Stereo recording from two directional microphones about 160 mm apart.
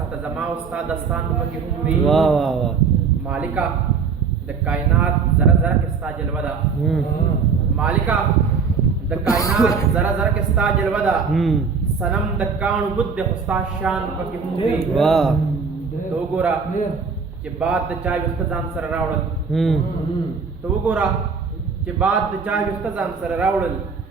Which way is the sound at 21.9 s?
10° right (ahead or behind).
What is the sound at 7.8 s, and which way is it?
Speech, 10° right (ahead or behind).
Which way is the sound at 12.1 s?
5° right (ahead or behind).